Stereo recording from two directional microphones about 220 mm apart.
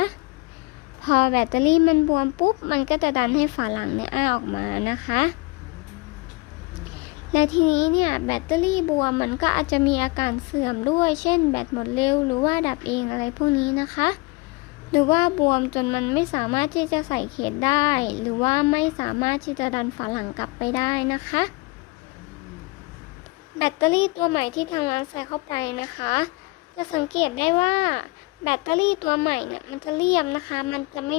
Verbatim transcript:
พอแบตเตอรี่มันบวมปุ๊บมันก็จะดันให้ฝาหลังเนี่ยอ้าออกมานะคะและทีนี้เนี่ยแบตเตอรี่บวมมันก็อาจจะมีอาการเสื่อมด้วยเช่นแบตหมดเร็วหรือว่าดับเองอะไรพวกนี้นะคะหรือว่าบวมจนมันไม่สามารถที่จะใส่เคสได้หรือว่าไม่สามารถที่จะดันฝาหลังกลับไปได้นะคะแบตเตอรี่ตัวใหม่ที่ทางร้านใส่เข้าไปนะคะจะสังเกตได้ว่าแบตเตอรี่ตัวใหม่เนี่ยมันจะเรียบนะคะมันจะไม่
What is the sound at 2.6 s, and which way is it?
A child's voice, 35° left (ahead or behind).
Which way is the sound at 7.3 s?
25° left (ahead or behind).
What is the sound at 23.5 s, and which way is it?
A woman's voice, 20° left (ahead or behind).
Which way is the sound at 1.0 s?
35° left (ahead or behind).